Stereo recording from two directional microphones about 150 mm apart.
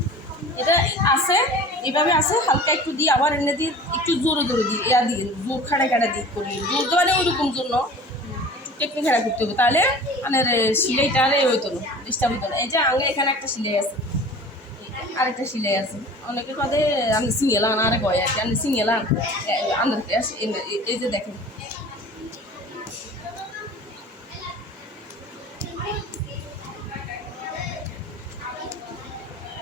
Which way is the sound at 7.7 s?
5° left (ahead or behind).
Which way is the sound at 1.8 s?
25° left (ahead or behind).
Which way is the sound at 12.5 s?
25° left (ahead or behind).